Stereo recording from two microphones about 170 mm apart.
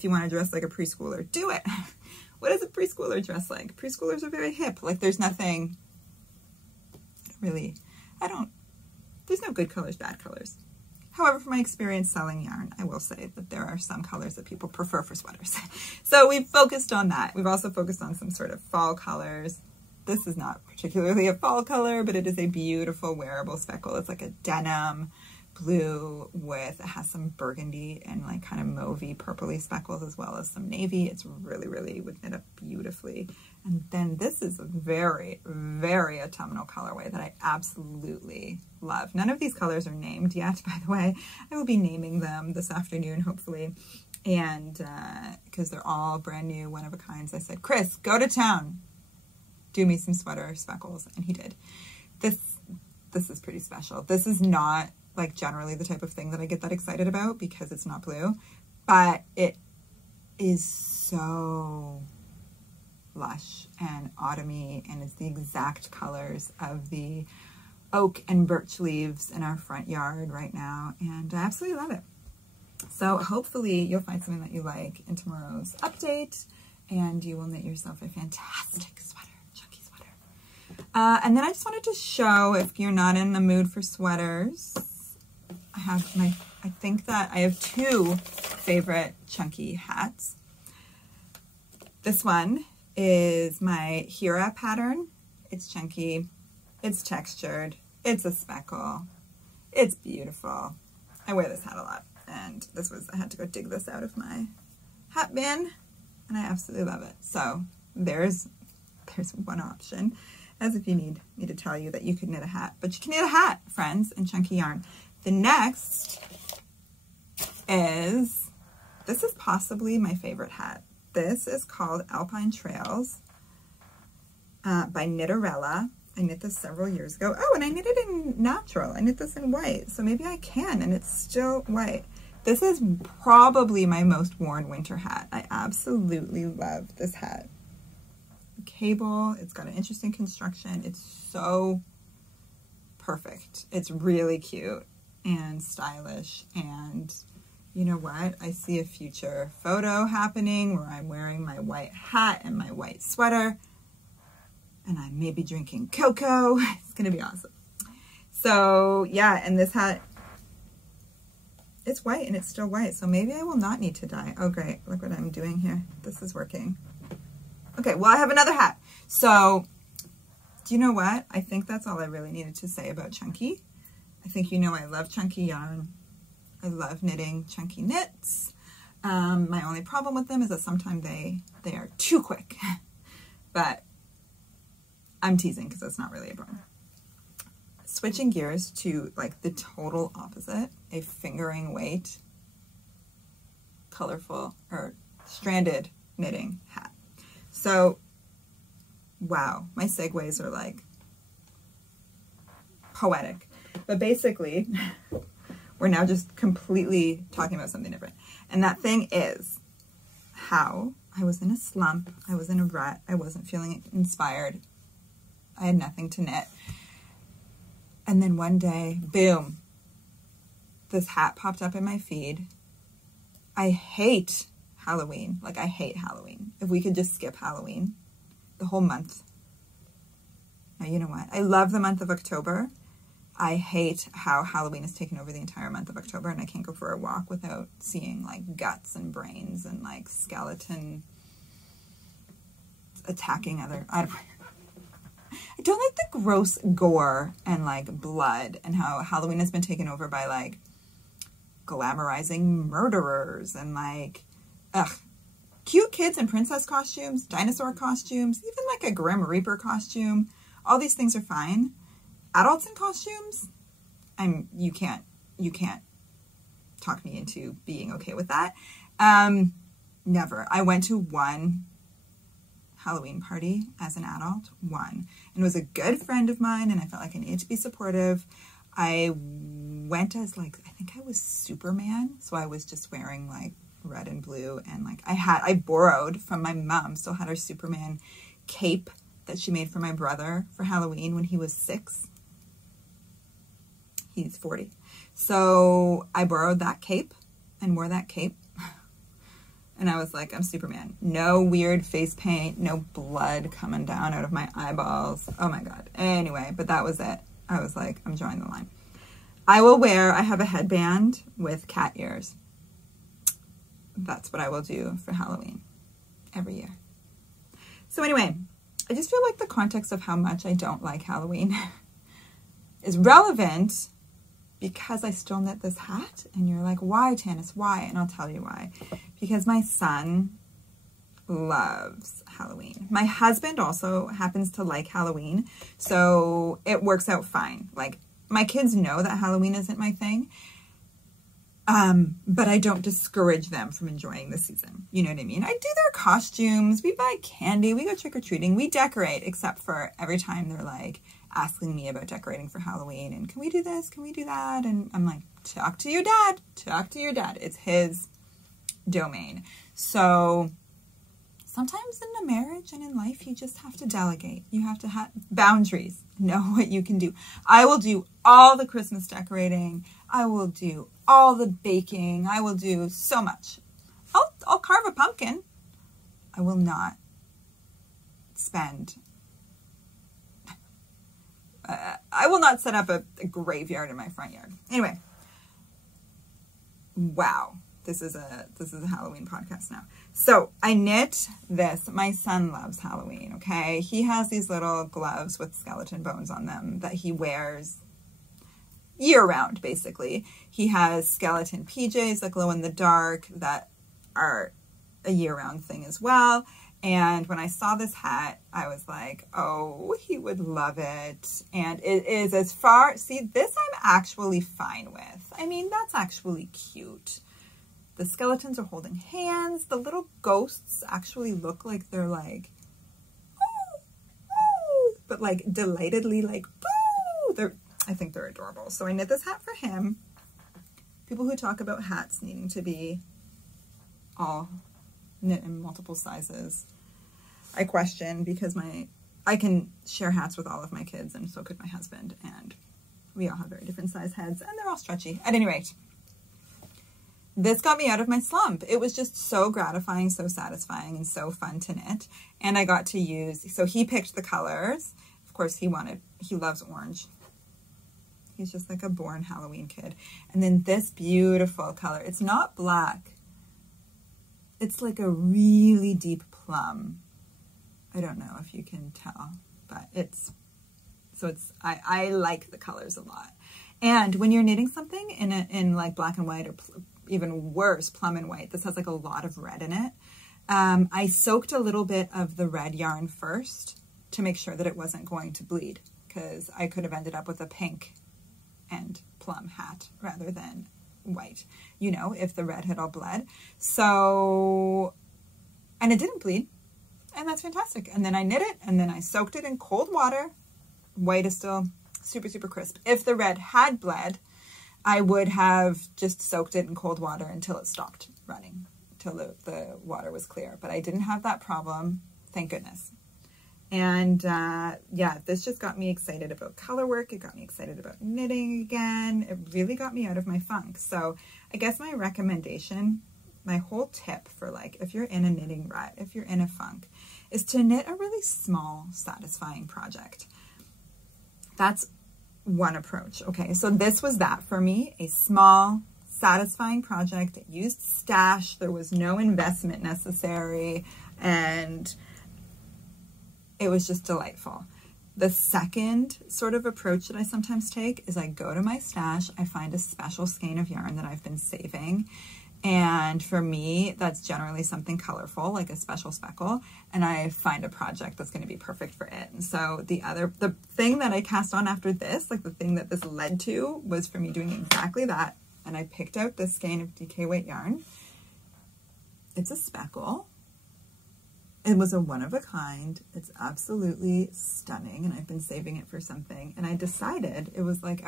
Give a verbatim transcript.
If you want to dress like a preschooler, do it. What does a preschooler dress like? Preschoolers are very hip. Like there's nothing really, I don't, there's no good colors, bad colors. However, from my experience selling yarn, I will say that there are some colors that people prefer for sweaters. So we've focused on that. We've also focused on some sort of fall colors. This is not particularly a fall color, but it is a beautiful wearable speckle. It's like a denim blue with, it has some burgundy and like kind of mauvey purpley speckles as well as some navy. It's really, really would knit up beautifully. And then this is a very, very autumnal colorway that I absolutely love. None of these colors are named yet, by the way. I will be naming them this afternoon, hopefully. And because uh, they're all brand new, one of a kinds. I said, Chris, go to town. Do me some sweater speckles. And he did. This, this is pretty special. This is not like generally the type of thing that I get that excited about because it's not blue, but it is so lush and autumny, and it's the exact colors of the oak and birch leaves in our front yard right now, and I absolutely love it. So hopefully you'll find something that you like in tomorrow's update, and you will knit yourself a fantastic sweater. Chunky sweater. Uh, and then I just wanted to show, if you're not in the mood for sweaters, I have my, I think that I have two favorite chunky hats. This one is my Hira pattern. It's chunky, it's textured, it's a speckle, it's beautiful. I wear this hat a lot, and this was, I had to go dig this out of my hat bin, and I absolutely love it. So there's, there's one option, as if you need me to tell you that you could knit a hat, but you can knit a hat, friends, in chunky yarn. The next is, this is possibly my favorite hat. This is called Alpine Trails uh, by Knitterella. I knit this several years ago. Oh, and I knit it in natural. I knit this in white, so maybe I can, and it's still white. This is probably my most worn winter hat. I absolutely love this hat. The cable, it's got an interesting construction. It's so perfect. It's really cute and stylish, and you know what? I see a future photo happening where I'm wearing my white hat and my white sweater, and I may be drinking cocoa. It's gonna be awesome. So yeah, and this hat, it's white and it's still white, so maybe I will not need to dye. Oh great, look what I'm doing here. This is working. Okay, well I have another hat. So do you know what? I think that's all I really needed to say about chunky. I think you know I love chunky yarn. I love knitting chunky knits. Um, my only problem with them is that sometimes they, they are too quick. But I'm teasing because that's not really a problem. Switching gears to like the total opposite, a fingering weight, colorful, or stranded knitting hat. So, wow, my segues are like poetic. But basically, we're now just completely talking about something different. And that thing is how I was in a slump. I was in a rut. I wasn't feeling inspired. I had nothing to knit. And then one day, boom, this hat popped up in my feed. I hate Halloween. Like, I hate Halloween. If we could just skip Halloween, the whole month. Now, you know what? I love the month of October. I hate how Halloween has taken over the entire month of October, and I can't go for a walk without seeing like guts and brains and like skeleton attacking other. I don't, I don't like the gross gore and like blood, and how Halloween has been taken over by like glamorizing murderers and like ugh, cute kids in princess costumes, dinosaur costumes, even like a Grim Reaper costume. All these things are fine. Adults in costumes, I'm you can't you can't talk me into being okay with that. Um, never. I went to one Halloween party as an adult, one, and it was a good friend of mine, and I felt like I needed to be supportive. I went as like I think I was Superman, so I was just wearing like red and blue, and like I had I borrowed from my mom, still had her Superman cape that she made for my brother for Halloween when he was six. He's forty. So I borrowed that cape and wore that cape. And I was like, I'm Superman. No weird face paint, no blood coming down out of my eyeballs. Oh my God. Anyway, but that was it. I was like, I'm drawing the line. I will wear, I have a headband with cat ears. That's what I will do for Halloween every year. So anyway, I just feel like the context of how much I don't like Halloween is relevant because I still knit this hat. And you're like, why, Tanis, why? And I'll tell you why. Because my son loves Halloween. My husband also happens to like Halloween, so it works out fine. Like, my kids know that Halloween isn't my thing, um, but I don't discourage them from enjoying the season. You know what I mean? I do their costumes, we buy candy, we go trick-or-treating, we decorate, except for every time they're like asking me about decorating for Halloween and can we do this, can we do that? And I'm like, talk to your dad, talk to your dad. It's his domain. So sometimes in a marriage and in life, you just have to delegate. You have to have boundaries, know what you can do. I will do all the Christmas decorating. I will do all the baking. I will do so much. I'll, I'll carve a pumpkin. I will not spend, uh, I will not set up a, a graveyard in my front yard. Anyway, wow. This is a this is a Halloween podcast now. So I knit this. My son loves Halloween, okay? He has these little gloves with skeleton bones on them that he wears year round, basically. He has skeleton P Js that glow in the dark that are a year round thing as well. And when I saw this hat, I was like, oh, he would love it. And it is as far, see, this I'm actually fine with. I mean, that's actually cute. The skeletons are holding hands. The little ghosts actually look like they're like, oh, oh, but like delightedly like, boo. They're, I think they're adorable. So I knit this hat for him. People who talk about hats needing to be all knit in multiple sizes, I question, because my, I can share hats with all of my kids and so could my husband. And we all have very different size heads and they're all stretchy. At any rate, this got me out of my slump. It was just so gratifying, so satisfying, and so fun to knit. And I got to use, so he picked the colors. Of course, he wanted, he loves orange. He's just like a born Halloween kid. And then this beautiful color, it's not black. It's like a really deep plum. I don't know if you can tell, but it's, so it's, I, I like the colors a lot. And when you're knitting something in a, in like black and white or even worse, plum and white, this has like a lot of red in it. Um, I soaked a little bit of the red yarn first to make sure that it wasn't going to bleed, because I could have ended up with a pink and plum hat rather than white, you know, if the red had all bled. So, and it didn't bleed, and that's fantastic. And then I knit it, and then I soaked it in cold water. White is still super, super crisp. If the red had bled, I would have just soaked it in cold water until it stopped running, until the, the water was clear. But I didn't have that problem, thank goodness. And uh, yeah, this just got me excited about color work. It got me excited about knitting again. It really got me out of my funk. So I guess my recommendation, my whole tip for like, if you're in a knitting rut, if you're in a funk, is to knit a really small, satisfying project. That's one approach. Okay, so this was that for me, a small, satisfying project. It used stash. There was no investment necessary, and it was just delightful. The second sort of approach that I sometimes take is I go to my stash, I find a special skein of yarn that I've been saving, and for me, that's generally something colorful, like a special speckle, and I find a project that's going to be perfect for it. And so the other, the thing that I cast on after this, like the thing that this led to, was for me doing exactly that. And I picked out this skein of D K weight yarn. It's a speckle. It was a one of a kind. It's absolutely stunning, and I've been saving it for something. And I decided, it was like,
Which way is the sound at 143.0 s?
Centre (ahead or behind).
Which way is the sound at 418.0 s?
10° right (ahead or behind).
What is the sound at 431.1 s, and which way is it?
Speech, 5° right (ahead or behind).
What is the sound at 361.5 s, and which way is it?
Speech, centre (ahead or behind).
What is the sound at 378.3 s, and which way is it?
A woman's voice, centre (ahead or behind).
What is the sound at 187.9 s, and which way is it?
Speech, centre (ahead or behind).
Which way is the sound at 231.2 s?
Centre (ahead or behind).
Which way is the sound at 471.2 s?
5° right (ahead or behind).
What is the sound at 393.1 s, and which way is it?
Speech, 5° right (ahead or behind).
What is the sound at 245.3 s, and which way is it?
A woman's voice, centre (ahead or behind).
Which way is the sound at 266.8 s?
5° right (ahead or behind).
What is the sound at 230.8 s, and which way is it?
A woman's voice, centre (ahead or behind).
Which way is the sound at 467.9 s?
10° right (ahead or behind).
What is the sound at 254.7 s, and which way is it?
A woman's voice, 5° right (ahead or behind).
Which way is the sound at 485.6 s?
5° right (ahead or behind).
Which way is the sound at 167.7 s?
Centre (ahead or behind).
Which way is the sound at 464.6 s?
15° right (ahead or behind).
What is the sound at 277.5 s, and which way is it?
Speech, centre (ahead or behind).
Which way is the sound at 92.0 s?
Centre (ahead or behind).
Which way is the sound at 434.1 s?
Centre (ahead or behind).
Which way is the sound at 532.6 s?
Centre (ahead or behind).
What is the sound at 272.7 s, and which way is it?
Speech, centre (ahead or behind).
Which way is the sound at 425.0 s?
15° right (ahead or behind).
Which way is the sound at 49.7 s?
5° right (ahead or behind).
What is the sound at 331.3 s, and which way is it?
Speech, centre (ahead or behind).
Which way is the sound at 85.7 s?
5° right (ahead or behind).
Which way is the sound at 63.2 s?
5° right (ahead or behind).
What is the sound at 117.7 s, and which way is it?
Speech, centre (ahead or behind).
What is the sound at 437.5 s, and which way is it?
Speech, centre (ahead or behind).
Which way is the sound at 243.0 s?
5° right (ahead or behind).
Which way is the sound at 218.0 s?
Centre (ahead or behind).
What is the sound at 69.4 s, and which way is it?
A woman's voice, 5° right (ahead or behind).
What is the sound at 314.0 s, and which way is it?
Speech, centre (ahead or behind).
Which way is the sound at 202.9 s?
Centre (ahead or behind).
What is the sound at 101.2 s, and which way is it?
Speech, centre (ahead or behind).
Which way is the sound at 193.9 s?
Centre (ahead or behind).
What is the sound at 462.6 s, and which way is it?
Speech, 15° right (ahead or behind).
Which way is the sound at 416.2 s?
10° right (ahead or behind).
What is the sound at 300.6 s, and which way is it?
Speech, centre (ahead or behind).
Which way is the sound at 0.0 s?
10° right (ahead or behind).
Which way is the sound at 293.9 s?
5° right (ahead or behind).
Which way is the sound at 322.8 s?
5° right (ahead or behind).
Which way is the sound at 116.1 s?
40° left (ahead or behind).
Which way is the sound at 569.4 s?
15° right (ahead or behind).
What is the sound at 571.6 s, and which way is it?
Speech, 15° right (ahead or behind).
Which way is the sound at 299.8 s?
Centre (ahead or behind).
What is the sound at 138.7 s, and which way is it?
Speech, 10° right (ahead or behind).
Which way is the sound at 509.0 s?
Centre (ahead or behind).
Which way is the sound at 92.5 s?
Centre (ahead or behind).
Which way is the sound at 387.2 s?
Centre (ahead or behind).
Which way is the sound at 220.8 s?
Centre (ahead or behind).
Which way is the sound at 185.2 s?
Centre (ahead or behind).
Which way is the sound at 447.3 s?
Centre (ahead or behind).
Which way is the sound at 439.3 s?
Centre (ahead or behind).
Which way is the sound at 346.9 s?
Centre (ahead or behind).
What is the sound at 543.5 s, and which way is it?
A woman's voice, centre (ahead or behind).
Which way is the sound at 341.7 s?
Centre (ahead or behind).